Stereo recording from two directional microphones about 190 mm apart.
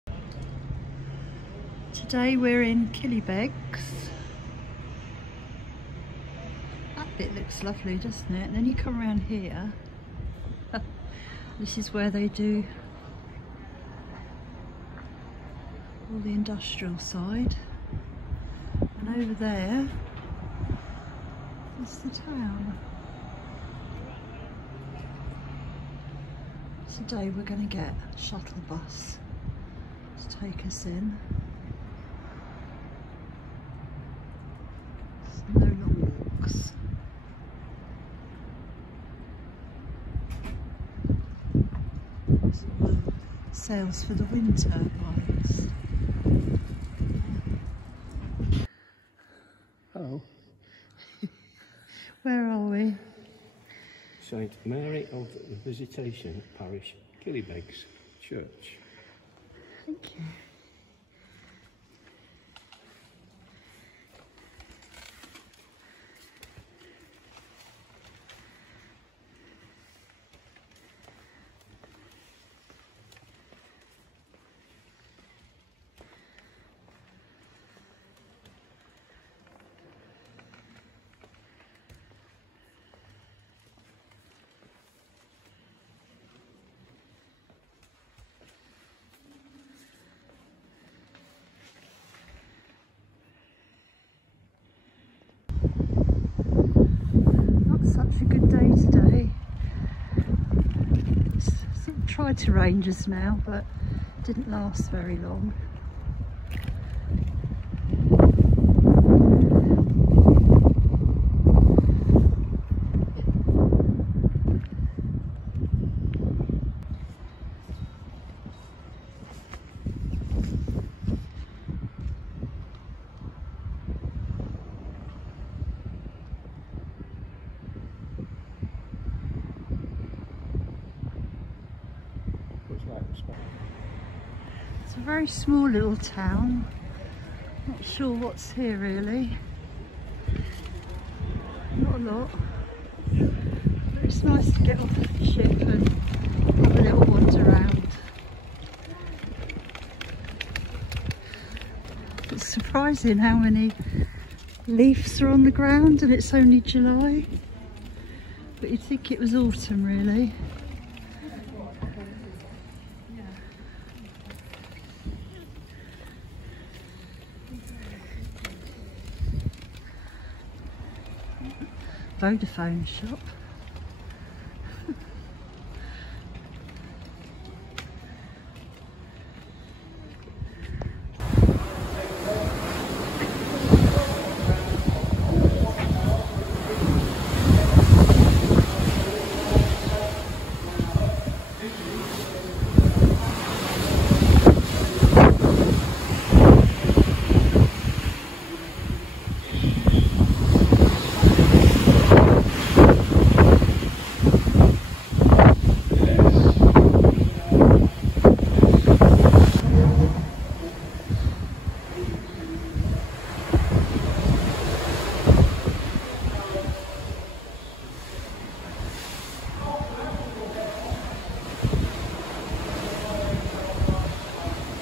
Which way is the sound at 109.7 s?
Centre (ahead or behind).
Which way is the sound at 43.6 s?
15° left (ahead or behind).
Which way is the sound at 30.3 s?
10° left (ahead or behind).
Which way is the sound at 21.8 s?
15° left (ahead or behind).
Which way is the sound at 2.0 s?
10° left (ahead or behind).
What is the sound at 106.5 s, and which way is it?
Boat, 5° left (ahead or behind).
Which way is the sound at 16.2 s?
10° left (ahead or behind).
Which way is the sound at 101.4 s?
15° left (ahead or behind).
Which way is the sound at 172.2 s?
20° left (ahead or behind).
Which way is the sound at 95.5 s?
Centre (ahead or behind).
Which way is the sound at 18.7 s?
10° left (ahead or behind).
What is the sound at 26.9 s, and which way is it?
A woman's voice, 10° left (ahead or behind).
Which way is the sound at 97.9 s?
15° left (ahead or behind).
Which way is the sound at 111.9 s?
5° right (ahead or behind).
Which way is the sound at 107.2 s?
Centre (ahead or behind).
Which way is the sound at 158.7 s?
25° left (ahead or behind).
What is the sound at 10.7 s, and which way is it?
Speech, 10° left (ahead or behind).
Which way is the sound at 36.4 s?
5° left (ahead or behind).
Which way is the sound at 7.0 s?
10° left (ahead or behind).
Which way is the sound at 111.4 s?
5° right (ahead or behind).